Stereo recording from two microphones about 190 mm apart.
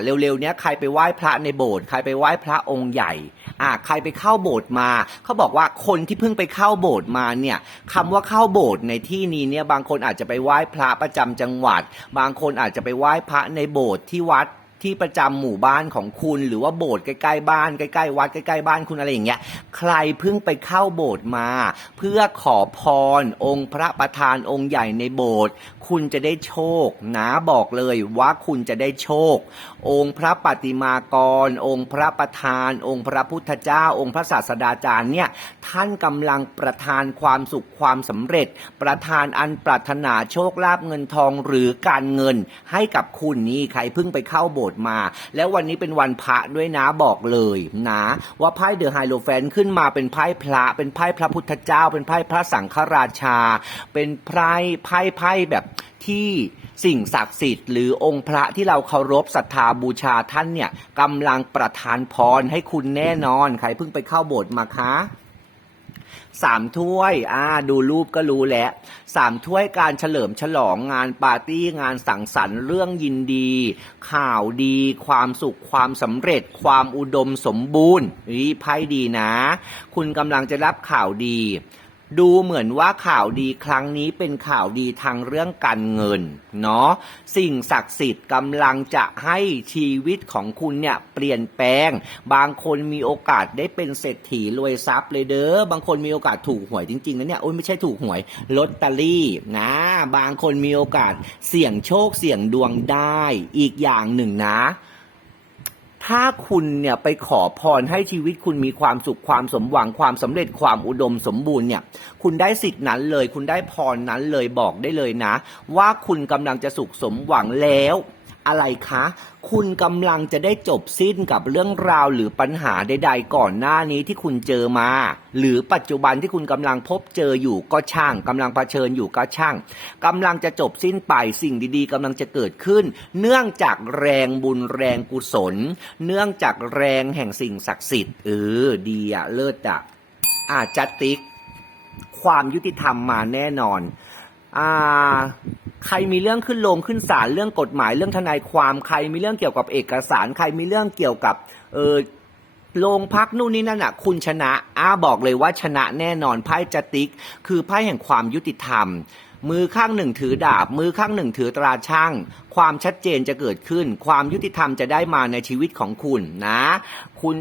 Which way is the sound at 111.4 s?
25° right (ahead or behind).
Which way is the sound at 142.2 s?
10° left (ahead or behind).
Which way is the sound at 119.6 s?
25° right (ahead or behind).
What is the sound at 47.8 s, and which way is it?
Speech, 15° right (ahead or behind).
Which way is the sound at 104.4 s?
10° right (ahead or behind).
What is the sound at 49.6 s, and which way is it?
Speech, centre (ahead or behind).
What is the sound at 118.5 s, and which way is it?
A woman's voice, 20° right (ahead or behind).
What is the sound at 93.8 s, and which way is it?
Speech, 20° right (ahead or behind).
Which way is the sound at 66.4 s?
Centre (ahead or behind).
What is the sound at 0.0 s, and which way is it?
Speech, centre (ahead or behind).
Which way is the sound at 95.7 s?
25° right (ahead or behind).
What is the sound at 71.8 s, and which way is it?
Speech, 5° left (ahead or behind).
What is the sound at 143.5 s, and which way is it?
Speech, 10° left (ahead or behind).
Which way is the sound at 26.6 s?
10° right (ahead or behind).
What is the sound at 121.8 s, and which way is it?
Speech, 10° right (ahead or behind).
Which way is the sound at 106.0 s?
10° right (ahead or behind).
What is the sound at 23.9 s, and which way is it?
Speech, centre (ahead or behind).